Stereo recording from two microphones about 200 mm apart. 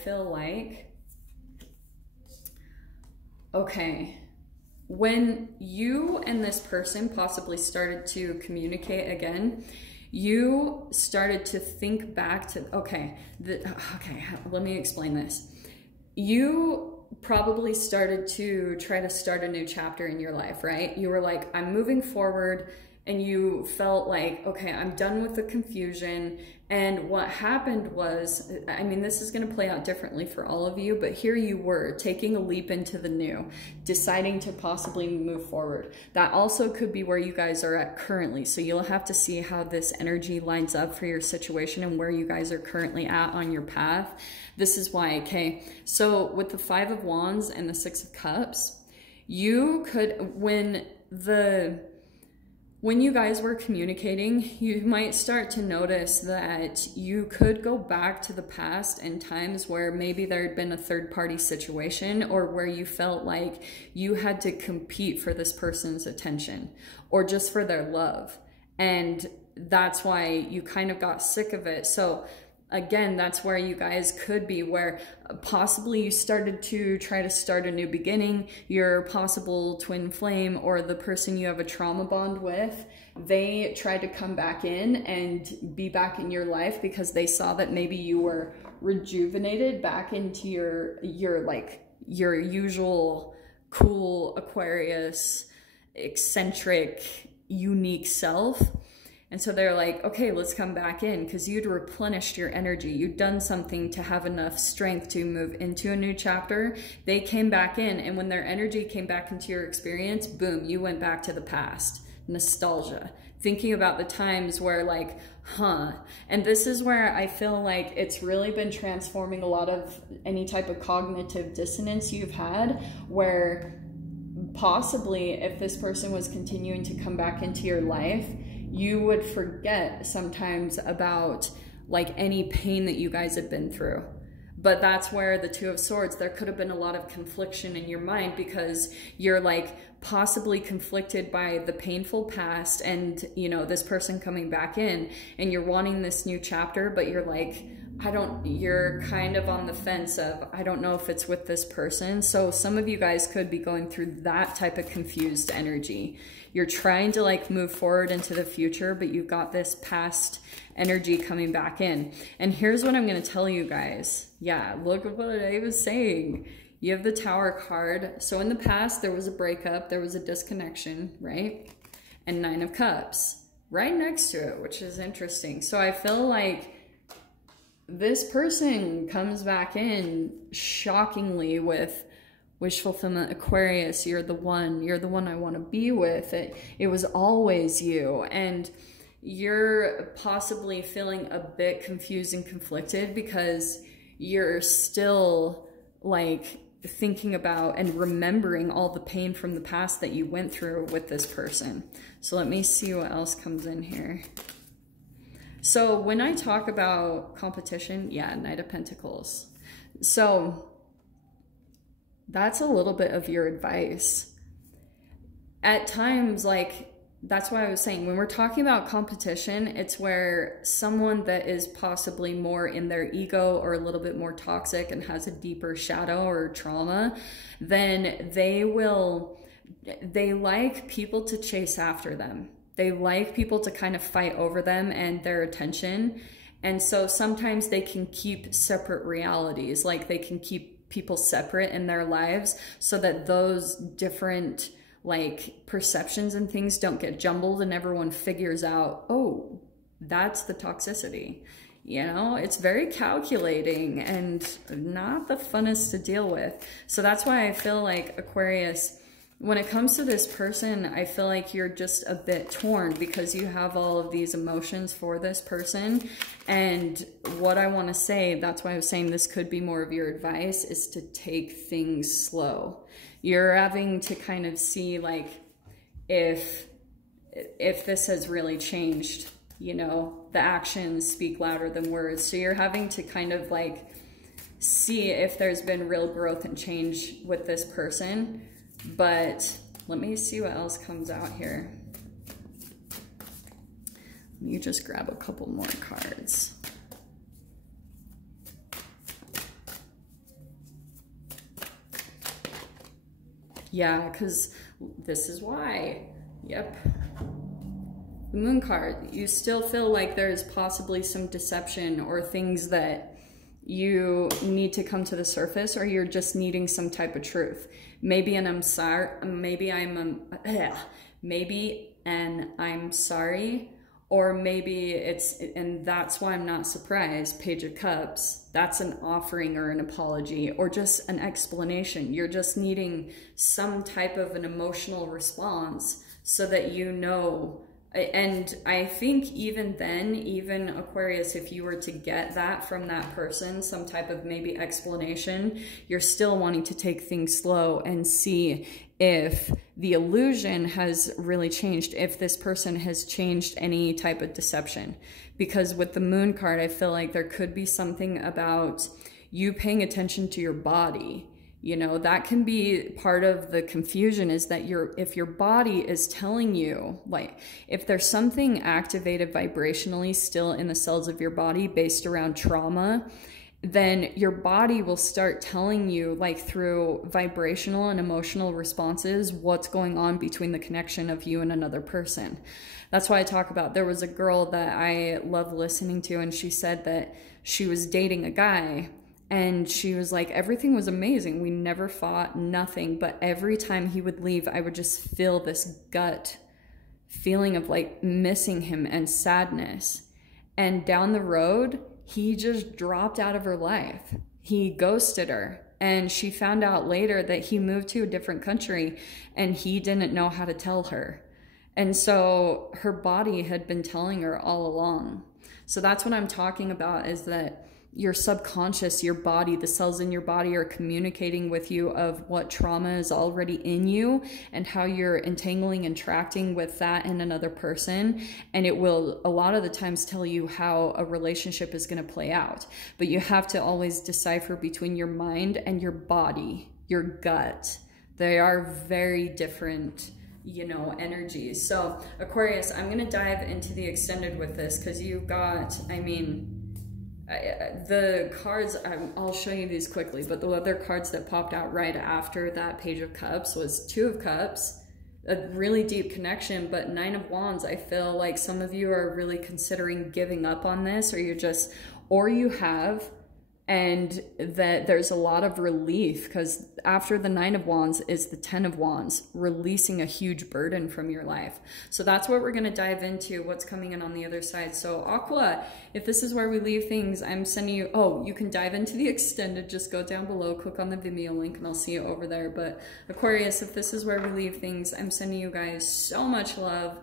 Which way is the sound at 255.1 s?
60° left (ahead or behind).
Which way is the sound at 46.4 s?
50° left (ahead or behind).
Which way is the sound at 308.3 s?
55° left (ahead or behind).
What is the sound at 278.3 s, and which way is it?
Speech, 60° left (ahead or behind).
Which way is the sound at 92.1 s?
60° left (ahead or behind).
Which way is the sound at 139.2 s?
60° left (ahead or behind).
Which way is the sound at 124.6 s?
35° left (ahead or behind).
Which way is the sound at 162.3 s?
60° left (ahead or behind).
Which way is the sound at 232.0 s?
60° left (ahead or behind).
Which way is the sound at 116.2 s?
60° left (ahead or behind).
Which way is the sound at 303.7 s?
60° left (ahead or behind).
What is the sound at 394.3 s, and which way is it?
A woman's voice, 55° left (ahead or behind).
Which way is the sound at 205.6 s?
60° left (ahead or behind).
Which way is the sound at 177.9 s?
45° left (ahead or behind).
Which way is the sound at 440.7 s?
60° left (ahead or behind).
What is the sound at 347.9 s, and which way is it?
Speech, 50° left (ahead or behind).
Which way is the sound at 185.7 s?
45° left (ahead or behind).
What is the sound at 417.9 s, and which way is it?
Speech, 50° left (ahead or behind).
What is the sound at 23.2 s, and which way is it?
Speech, 60° left (ahead or behind).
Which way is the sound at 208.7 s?
50° left (ahead or behind).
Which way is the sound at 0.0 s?
60° left (ahead or behind).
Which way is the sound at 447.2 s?
60° left (ahead or behind).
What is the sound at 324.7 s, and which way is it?
Speech, 60° left (ahead or behind).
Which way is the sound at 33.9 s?
45° left (ahead or behind).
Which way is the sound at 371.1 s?
55° left (ahead or behind).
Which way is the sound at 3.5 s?
60° left (ahead or behind).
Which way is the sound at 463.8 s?
55° left (ahead or behind).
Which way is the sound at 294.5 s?
60° left (ahead or behind).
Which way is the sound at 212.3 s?
55° left (ahead or behind).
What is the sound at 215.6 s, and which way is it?
A woman's voice, 60° left (ahead or behind).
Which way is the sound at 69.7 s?
55° left (ahead or behind).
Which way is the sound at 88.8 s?
30° left (ahead or behind).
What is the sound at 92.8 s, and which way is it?
A woman's voice, 60° left (ahead or behind).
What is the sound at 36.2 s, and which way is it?
A woman's voice, 50° left (ahead or behind).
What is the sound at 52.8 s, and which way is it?
A woman's voice, 60° left (ahead or behind).